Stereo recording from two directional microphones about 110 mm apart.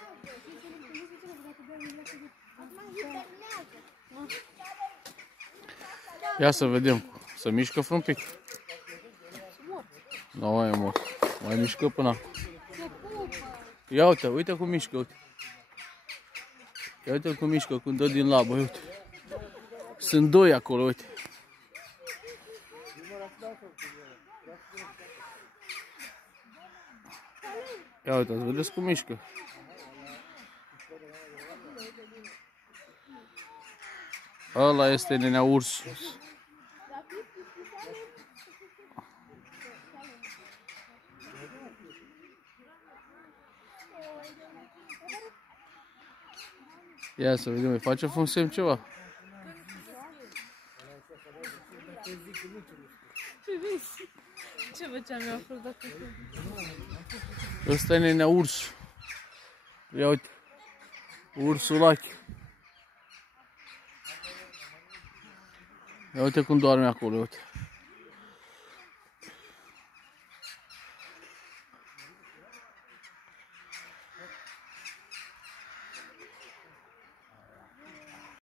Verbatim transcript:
Ia să vedem. Să mișcă un pic. Nu mai e mort. Mai mișcă până acum. Ia uite, uite cum mișcă, uite. Ia uite cum mișcă, cum dă din labă, uite. Sunt doi acolo, uite. Ia uite, vedeți cum mișcă. Ăla este nenea Ursus. Ia să vedem, îi face un semn ceva. Ce făceam eu acolo dacă... Ăsta e nenea Ursu. Ia uite. Ursulache. Ia uite cum doarme acolo, uite.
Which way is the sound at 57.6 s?
Centre (ahead or behind).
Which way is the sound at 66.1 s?
Centre (ahead or behind).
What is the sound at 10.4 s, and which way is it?
Speech, centre (ahead or behind).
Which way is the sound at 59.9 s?
15° right (ahead or behind).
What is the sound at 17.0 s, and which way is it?
Speech, 20° right (ahead or behind).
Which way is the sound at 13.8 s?
Centre (ahead or behind).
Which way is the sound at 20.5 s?
10° right (ahead or behind).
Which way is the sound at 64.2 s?
5° left (ahead or behind).